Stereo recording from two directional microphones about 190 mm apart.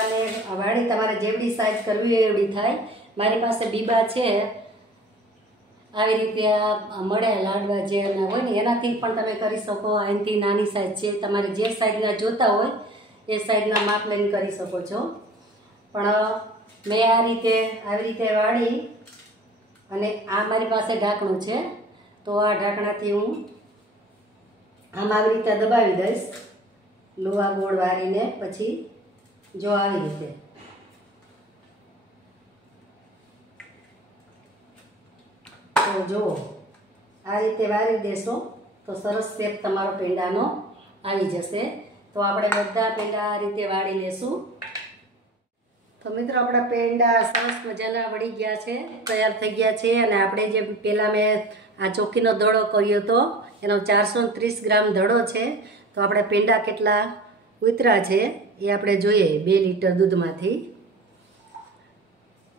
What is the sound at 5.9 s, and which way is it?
A woman's voice, 25° right (ahead or behind).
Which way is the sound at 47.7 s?
65° right (ahead or behind).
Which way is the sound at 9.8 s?
25° right (ahead or behind).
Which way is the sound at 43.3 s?
25° right (ahead or behind).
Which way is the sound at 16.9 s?
25° right (ahead or behind).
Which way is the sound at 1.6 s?
20° right (ahead or behind).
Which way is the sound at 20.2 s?
25° right (ahead or behind).